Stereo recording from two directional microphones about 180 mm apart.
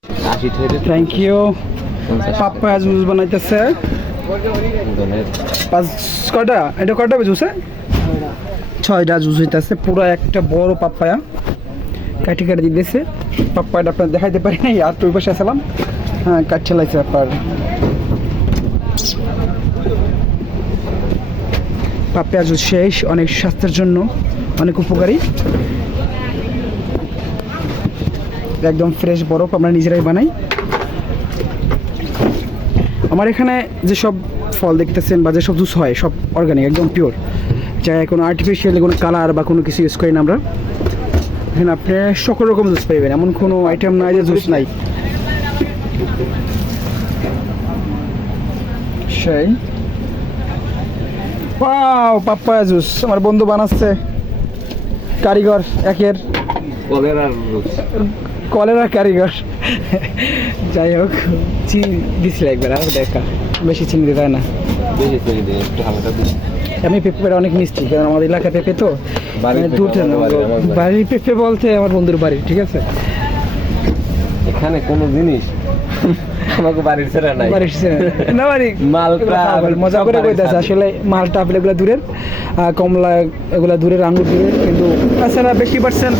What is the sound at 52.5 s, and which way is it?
Speech, 15° right (ahead or behind).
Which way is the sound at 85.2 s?
10° right (ahead or behind).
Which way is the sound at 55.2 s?
10° right (ahead or behind).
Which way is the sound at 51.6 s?
5° left (ahead or behind).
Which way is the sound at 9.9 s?
Centre (ahead or behind).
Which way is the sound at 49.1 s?
10° left (ahead or behind).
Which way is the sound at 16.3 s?
20° right (ahead or behind).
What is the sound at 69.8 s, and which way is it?
Speech, centre (ahead or behind).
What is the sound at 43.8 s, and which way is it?
Speech, 5° left (ahead or behind).